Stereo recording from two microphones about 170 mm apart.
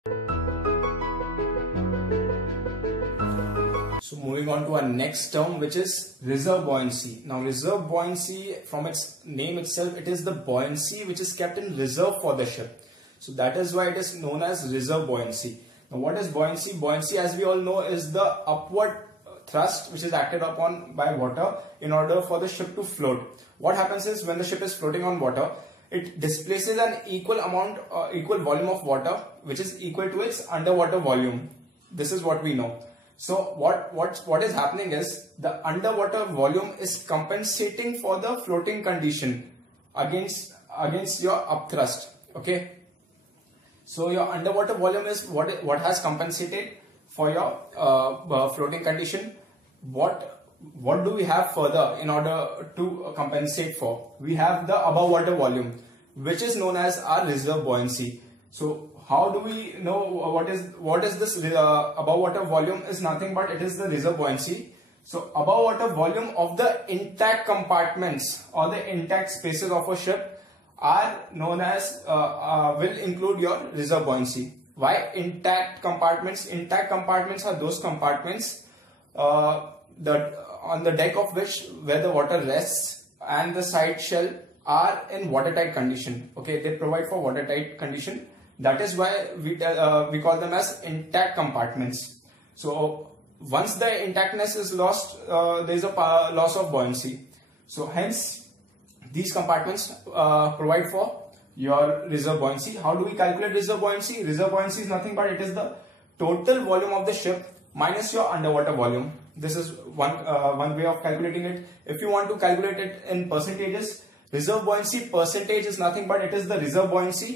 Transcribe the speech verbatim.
So moving on to our next term, which is reserve buoyancy. Now reserve buoyancy, from its name itself, it is the buoyancy which is kept in reserve for the ship. So that is why it is known as reserve buoyancy. Now what is buoyancy? Buoyancy, as we all know, is the upward thrust which is acted upon by water in order for the ship to float. What happens is, when the ship is floating on water, it displaces an equal amount, uh, equal volume of water which is equal to its underwater volume. This is what we know. So what, what, what is happening is, the underwater volume is compensating for the floating condition against, against your upthrust. Okay. So your underwater volume is what, what has compensated for your uh, uh, floating condition. What, what do we have further in order to compensate for? We have the above water volume, which is known as our reserve buoyancy. So how do we know what is what is this uh, above water volume? Is nothing but it is the reserve buoyancy. So above water volume of the intact compartments or the intact spaces of a ship are known as uh, uh, will include your reserve buoyancy. Why intact compartments? Intact compartments are those compartments uh, that on the deck of which where the water rests and the side shell are in watertight condition. Okay, they provide for watertight condition. That is why we, uh, we call them as intact compartments. So once the intactness is lost, uh, there is a loss of buoyancy. So hence these compartments uh, provide for your reserve buoyancy. How do we calculate reserve buoyancy? Reserve buoyancy is nothing but it is the total volume of the ship minus your underwater volume. This is one, uh, one way of calculating it. If you want to calculate it in percentages, reserve buoyancy percentage is nothing but it is the reserve buoyancy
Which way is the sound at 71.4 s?
15° right (ahead or behind).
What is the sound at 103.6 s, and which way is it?
A man's voice, 20° right (ahead or behind).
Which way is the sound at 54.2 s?
20° right (ahead or behind).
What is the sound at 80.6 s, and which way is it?
Speech, 20° right (ahead or behind).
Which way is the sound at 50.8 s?
20° right (ahead or behind).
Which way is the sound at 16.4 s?
15° right (ahead or behind).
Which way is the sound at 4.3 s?
25° right (ahead or behind).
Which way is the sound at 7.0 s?
25° right (ahead or behind).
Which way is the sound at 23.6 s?
20° right (ahead or behind).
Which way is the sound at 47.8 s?
25° right (ahead or behind).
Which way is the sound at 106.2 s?
15° right (ahead or behind).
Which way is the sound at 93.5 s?
20° right (ahead or behind).